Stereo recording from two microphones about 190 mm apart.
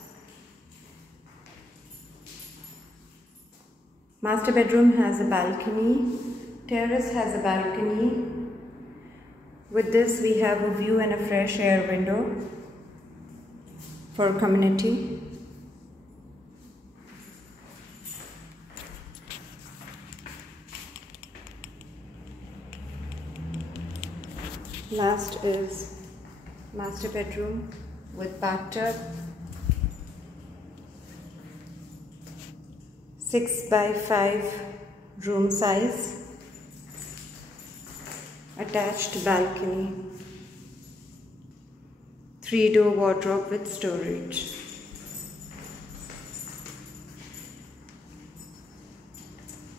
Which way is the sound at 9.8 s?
10° right (ahead or behind).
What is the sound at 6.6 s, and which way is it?
A woman's voice, 5° right (ahead or behind).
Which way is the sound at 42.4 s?
5° right (ahead or behind).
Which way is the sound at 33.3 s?
15° right (ahead or behind).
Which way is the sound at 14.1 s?
20° right (ahead or behind).